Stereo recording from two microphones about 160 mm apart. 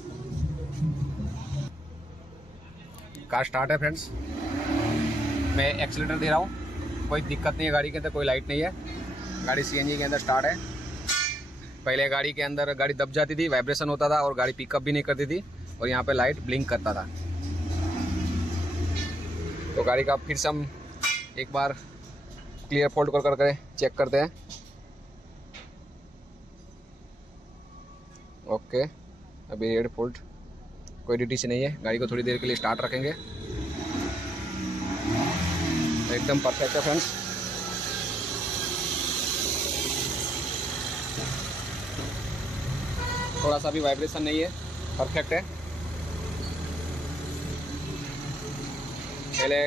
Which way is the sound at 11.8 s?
Centre (ahead or behind).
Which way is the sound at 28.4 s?
Centre (ahead or behind).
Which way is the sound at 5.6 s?
Centre (ahead or behind).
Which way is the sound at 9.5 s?
20° left (ahead or behind).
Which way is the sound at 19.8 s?
10° right (ahead or behind).